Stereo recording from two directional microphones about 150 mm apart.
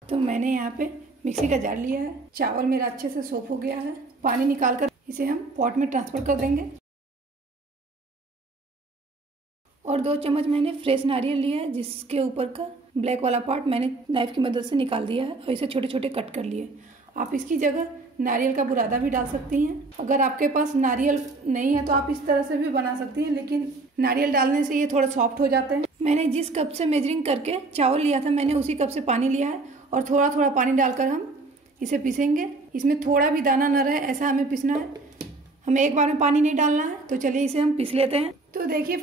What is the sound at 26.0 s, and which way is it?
A woman's voice, 45° right (ahead or behind).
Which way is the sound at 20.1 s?
60° right (ahead or behind).